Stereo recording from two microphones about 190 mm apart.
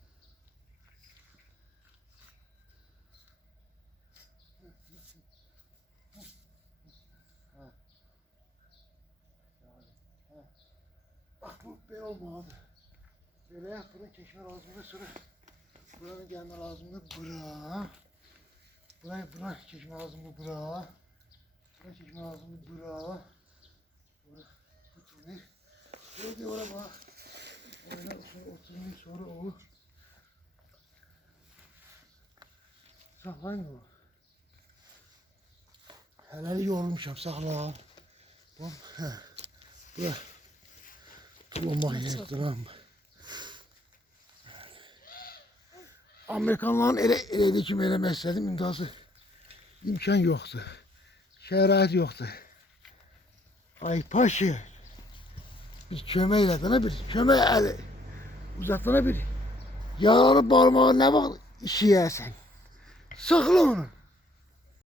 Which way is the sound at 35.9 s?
15° right (ahead or behind).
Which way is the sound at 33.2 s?
10° left (ahead or behind).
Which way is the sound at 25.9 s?
35° right (ahead or behind).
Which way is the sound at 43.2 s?
25° right (ahead or behind).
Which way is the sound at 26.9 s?
55° right (ahead or behind).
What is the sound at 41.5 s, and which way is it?
Speech, 25° right (ahead or behind).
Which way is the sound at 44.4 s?
30° right (ahead or behind).